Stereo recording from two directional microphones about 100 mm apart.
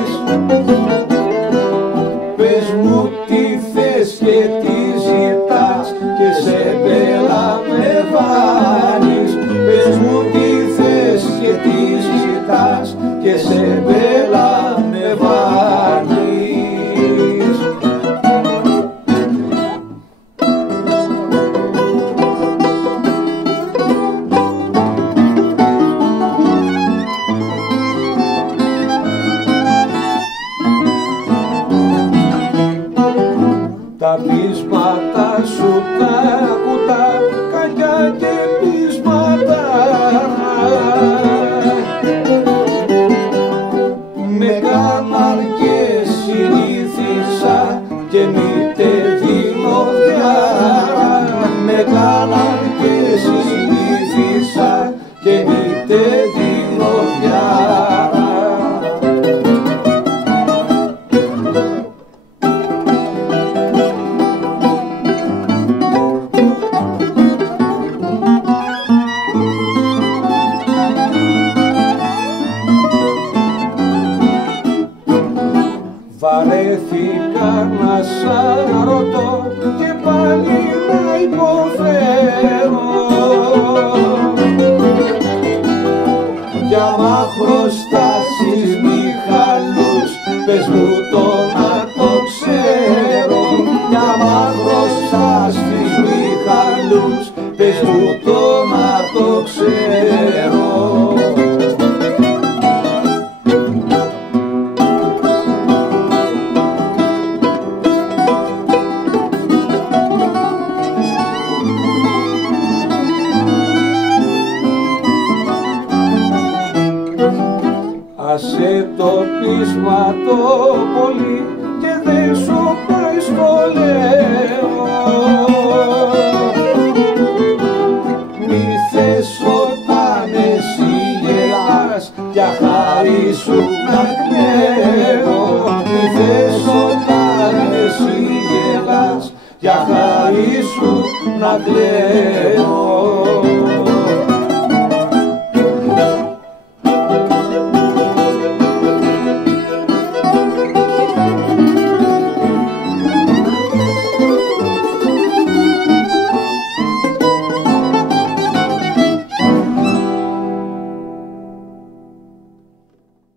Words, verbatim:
Πες μου τι θες και τι ζητάς και σε μπέλα με βάλεις. Πες μου τι θες και τι ζητάς και σε μπέλα με βάλεις. Τα πείσματα σου τα κουτά, κακιά και πείσματα, με κάναν και συνήθισα και μήτε δημοδιά. Με κάναν και συνήθισα και μήτε δημοδιά. Βαρέθηκα να σ' ρωτώ και πάλι να υποφέρω, κι άμα χρωστάσεις Μιχαλούς, πες μου το να το ξέρω. Κι άμα χρωστάσεις Μιχαλούς, πες μου το να το ξέρω. Άσε το πείσμα το πολύ και δεν σου πάει σχολείο. Μη θες όταν εσύ γελάς για χάρη σου να κλαίω. Μη θες όταν εσύ γελάς για χάρη σου να κλαίω.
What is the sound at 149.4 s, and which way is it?
Music, 45° right (ahead or behind).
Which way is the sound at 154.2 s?
5° right (ahead or behind).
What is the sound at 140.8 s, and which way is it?
Music, 5° right (ahead or behind).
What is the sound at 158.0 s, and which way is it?
Music, 5° right (ahead or behind).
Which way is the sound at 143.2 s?
50° right (ahead or behind).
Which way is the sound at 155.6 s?
5° right (ahead or behind).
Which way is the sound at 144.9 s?
45° right (ahead or behind).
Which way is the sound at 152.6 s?
10° right (ahead or behind).